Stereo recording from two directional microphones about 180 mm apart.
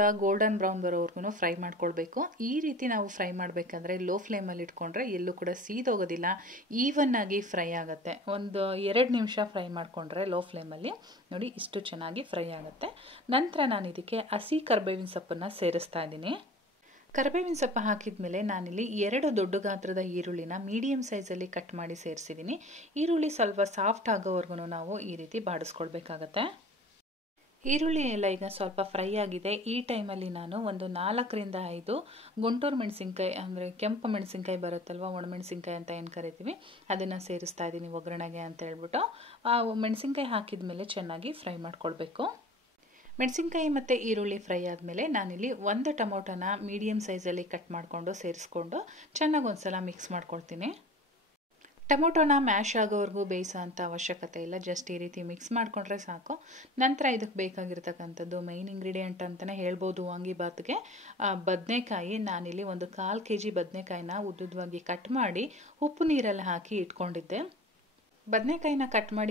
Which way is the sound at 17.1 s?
40° right (ahead or behind).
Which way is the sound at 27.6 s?
40° right (ahead or behind).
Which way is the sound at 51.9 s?
40° right (ahead or behind).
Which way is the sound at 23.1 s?
35° right (ahead or behind).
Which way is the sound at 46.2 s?
40° right (ahead or behind).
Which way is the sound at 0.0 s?
45° right (ahead or behind).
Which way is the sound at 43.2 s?
45° right (ahead or behind).